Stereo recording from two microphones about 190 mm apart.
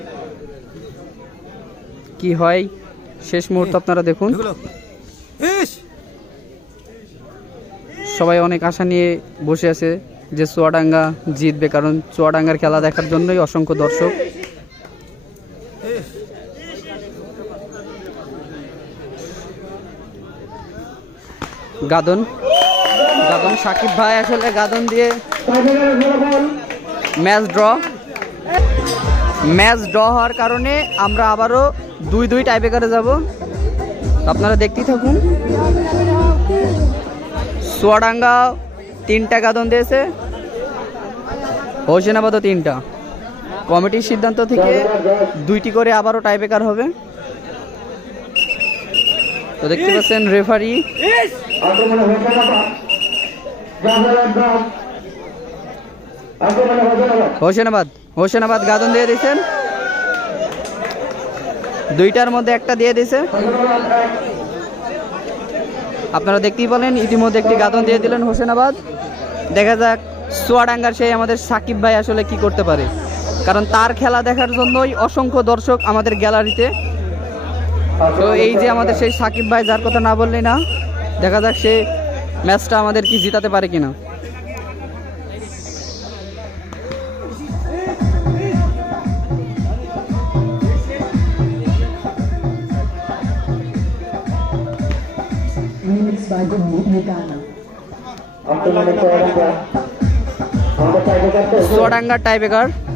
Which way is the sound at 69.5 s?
Centre (ahead or behind).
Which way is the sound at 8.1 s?
10° left (ahead or behind).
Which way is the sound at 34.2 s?
5° left (ahead or behind).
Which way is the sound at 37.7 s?
Centre (ahead or behind).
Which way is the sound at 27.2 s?
Centre (ahead or behind).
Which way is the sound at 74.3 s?
20° left (ahead or behind).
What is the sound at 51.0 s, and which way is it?
Speech, 45° right (ahead or behind).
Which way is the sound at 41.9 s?
Centre (ahead or behind).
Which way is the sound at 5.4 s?
35° left (ahead or behind).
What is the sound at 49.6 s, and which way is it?
A man's voice, 5° left (ahead or behind).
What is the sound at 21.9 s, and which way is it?
Speech, 5° left (ahead or behind).